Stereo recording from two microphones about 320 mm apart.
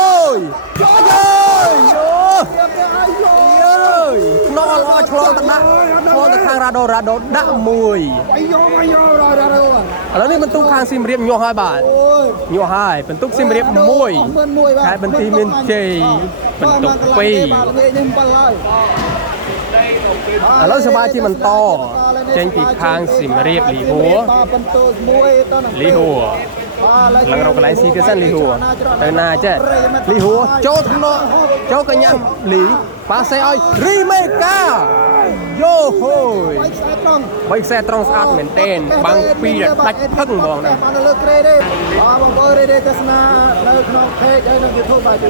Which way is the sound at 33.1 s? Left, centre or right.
Centre.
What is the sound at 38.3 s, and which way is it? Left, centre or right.
Speech, right.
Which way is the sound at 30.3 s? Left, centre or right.
Right.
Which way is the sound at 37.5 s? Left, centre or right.
Centre.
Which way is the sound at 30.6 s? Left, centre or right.
Centre.